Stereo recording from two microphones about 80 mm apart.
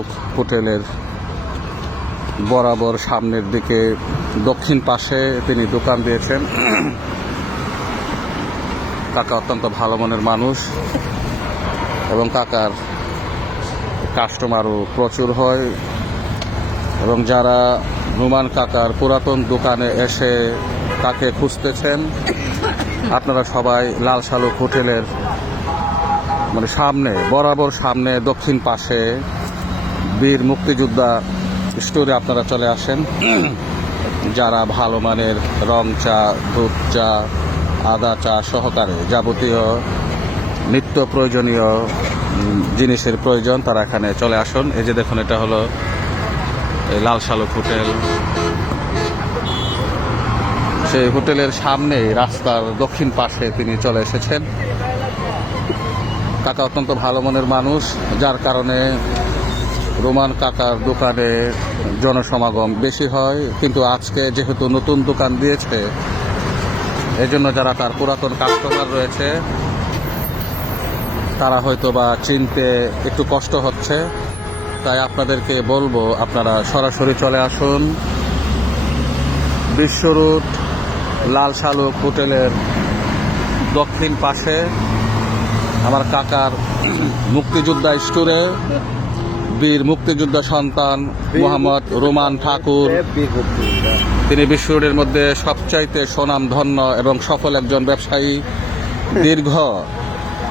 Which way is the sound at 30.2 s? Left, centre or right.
Right.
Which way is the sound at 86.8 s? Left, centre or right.
Right.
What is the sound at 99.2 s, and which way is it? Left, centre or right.
Speech, right.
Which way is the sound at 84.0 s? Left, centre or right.
Right.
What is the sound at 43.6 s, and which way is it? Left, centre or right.
Speech, right.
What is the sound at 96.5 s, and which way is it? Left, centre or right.
Speech, right.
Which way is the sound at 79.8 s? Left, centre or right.
Right.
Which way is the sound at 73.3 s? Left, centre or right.
Right.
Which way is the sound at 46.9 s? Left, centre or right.
Centre.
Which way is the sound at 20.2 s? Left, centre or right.
Right.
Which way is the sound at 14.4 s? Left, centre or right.
Right.